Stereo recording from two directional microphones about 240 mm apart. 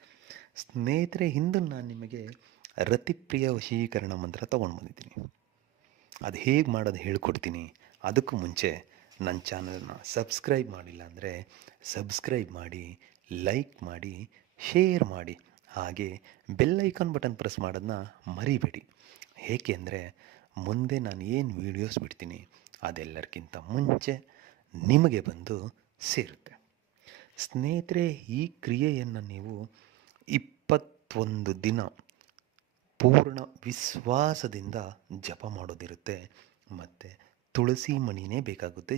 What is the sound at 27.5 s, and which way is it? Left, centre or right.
Speech, right.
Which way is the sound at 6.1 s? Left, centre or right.
Right.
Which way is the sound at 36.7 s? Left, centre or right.
Right.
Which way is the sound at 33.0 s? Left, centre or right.
Right.